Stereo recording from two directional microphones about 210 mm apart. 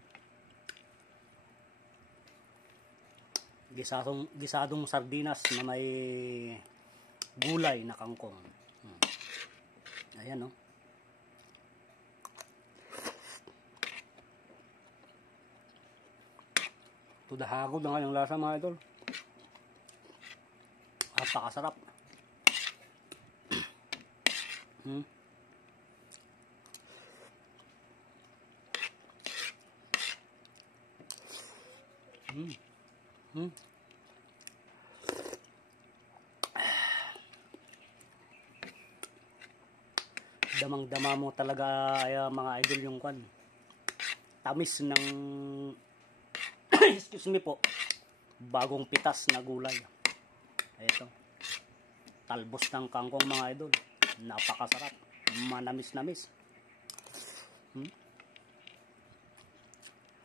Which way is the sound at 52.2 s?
15° right (ahead or behind).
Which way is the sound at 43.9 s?
20° right (ahead or behind).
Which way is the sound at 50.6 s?
15° right (ahead or behind).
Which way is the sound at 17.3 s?
20° right (ahead or behind).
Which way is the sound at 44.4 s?
15° right (ahead or behind).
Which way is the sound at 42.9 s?
15° right (ahead or behind).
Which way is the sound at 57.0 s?
15° right (ahead or behind).